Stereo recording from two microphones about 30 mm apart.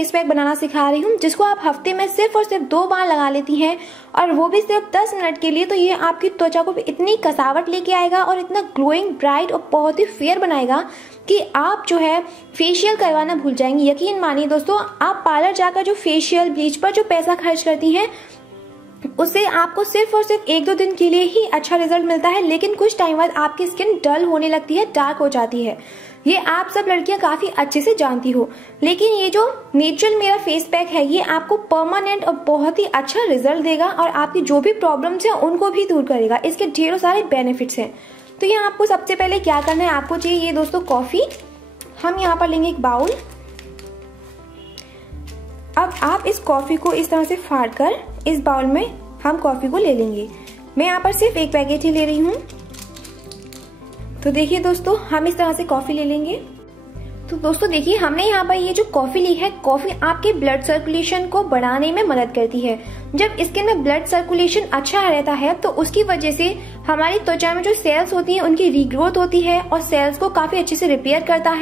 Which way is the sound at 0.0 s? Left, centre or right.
Left.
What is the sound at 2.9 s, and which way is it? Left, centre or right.
A woman's voice, left.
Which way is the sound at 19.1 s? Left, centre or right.
Left.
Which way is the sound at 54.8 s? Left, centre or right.
Left.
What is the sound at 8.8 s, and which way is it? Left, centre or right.
A woman's voice, left.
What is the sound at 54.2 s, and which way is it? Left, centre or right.
Speech, left.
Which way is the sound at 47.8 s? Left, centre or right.
Left.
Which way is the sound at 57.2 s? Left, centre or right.
Left.